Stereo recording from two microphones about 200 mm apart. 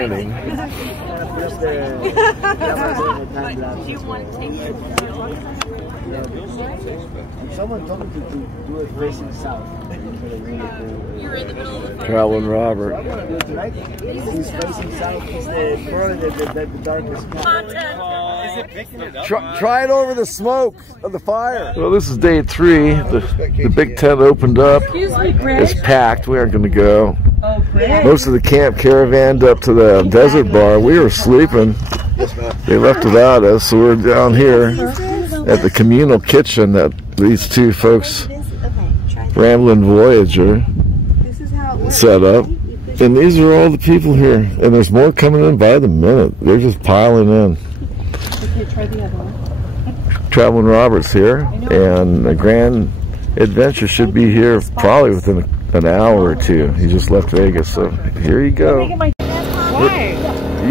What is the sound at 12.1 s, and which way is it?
A man's voice, 15° right (ahead or behind).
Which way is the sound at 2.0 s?
40° left (ahead or behind).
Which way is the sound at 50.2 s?
5° right (ahead or behind).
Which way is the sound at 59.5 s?
25° right (ahead or behind).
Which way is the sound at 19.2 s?
5° right (ahead or behind).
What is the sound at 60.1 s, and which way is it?
Vehicle, centre (ahead or behind).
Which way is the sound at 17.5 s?
75° right (ahead or behind).